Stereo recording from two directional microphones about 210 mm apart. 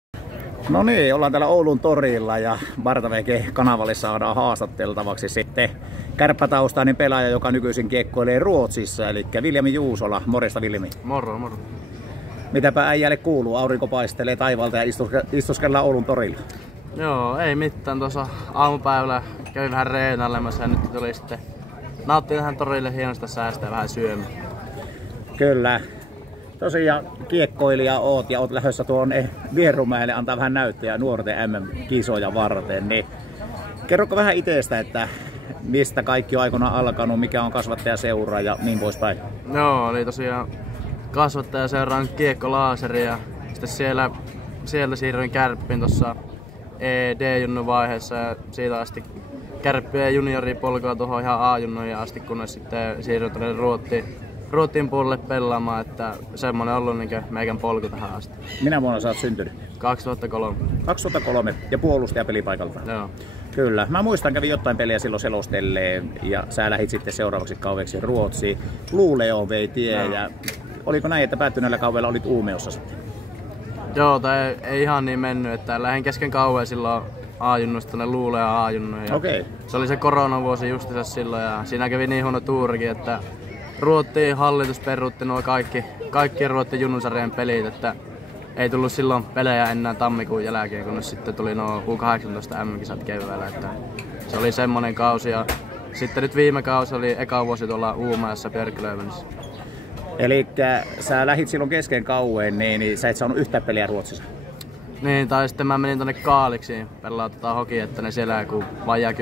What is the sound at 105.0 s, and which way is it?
Speech, 5° right (ahead or behind).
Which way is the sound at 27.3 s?
25° right (ahead or behind).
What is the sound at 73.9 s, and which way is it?
Speech, centre (ahead or behind).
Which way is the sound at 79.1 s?
20° right (ahead or behind).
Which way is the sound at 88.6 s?
5° right (ahead or behind).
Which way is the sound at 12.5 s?
20° right (ahead or behind).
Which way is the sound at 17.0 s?
Centre (ahead or behind).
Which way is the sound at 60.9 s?
20° right (ahead or behind).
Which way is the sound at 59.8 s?
Centre (ahead or behind).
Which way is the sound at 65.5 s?
20° right (ahead or behind).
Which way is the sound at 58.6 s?
20° right (ahead or behind).